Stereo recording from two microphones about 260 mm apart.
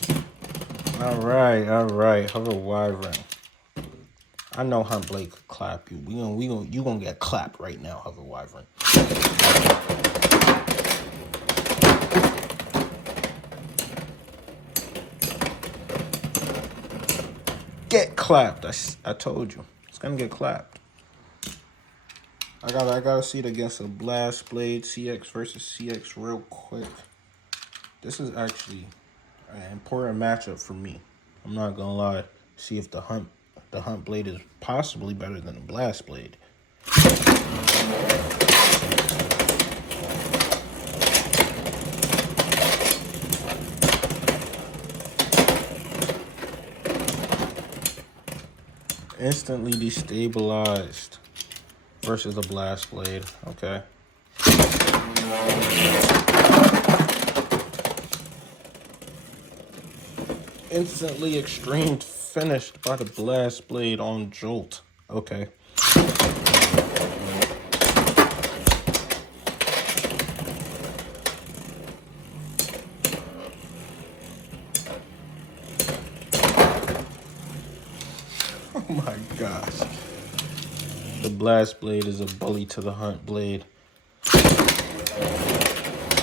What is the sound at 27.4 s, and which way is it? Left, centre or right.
Typing, right.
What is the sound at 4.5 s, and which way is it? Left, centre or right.
Speech, centre.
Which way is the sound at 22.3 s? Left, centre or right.
Centre.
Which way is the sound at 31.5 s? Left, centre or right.
Centre.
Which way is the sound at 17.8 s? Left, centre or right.
Centre.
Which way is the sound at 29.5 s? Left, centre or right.
Centre.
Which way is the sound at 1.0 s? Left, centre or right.
Centre.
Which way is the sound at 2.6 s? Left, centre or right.
Centre.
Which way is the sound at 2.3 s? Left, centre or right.
Centre.